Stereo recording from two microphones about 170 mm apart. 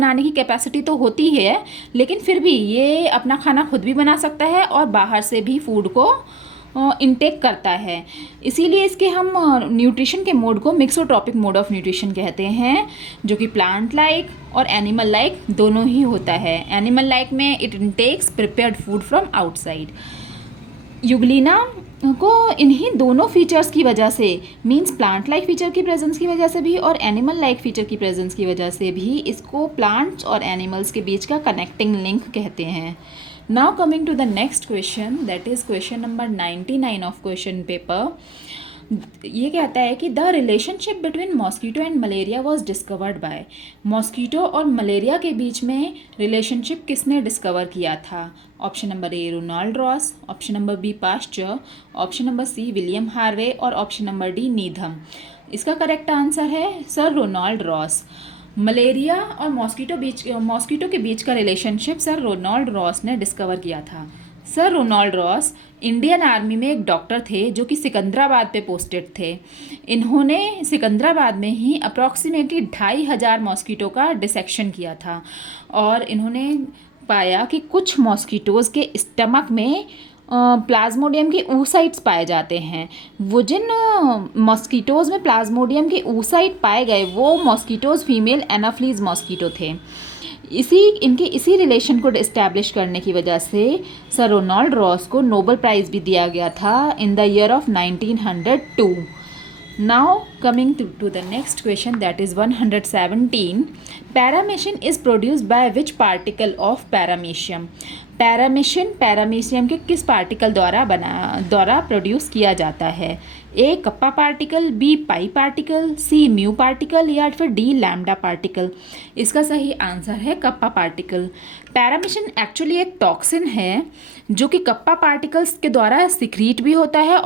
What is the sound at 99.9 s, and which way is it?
A woman's voice, 30° right (ahead or behind).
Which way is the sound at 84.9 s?
30° right (ahead or behind).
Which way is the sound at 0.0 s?
45° right (ahead or behind).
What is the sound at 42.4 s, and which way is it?
A woman's voice, 40° right (ahead or behind).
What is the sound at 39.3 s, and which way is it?
A woman's voice, 40° right (ahead or behind).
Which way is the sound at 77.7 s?
30° right (ahead or behind).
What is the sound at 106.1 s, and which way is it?
A woman's voice, 40° right (ahead or behind).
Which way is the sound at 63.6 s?
50° right (ahead or behind).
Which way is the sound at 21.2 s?
40° right (ahead or behind).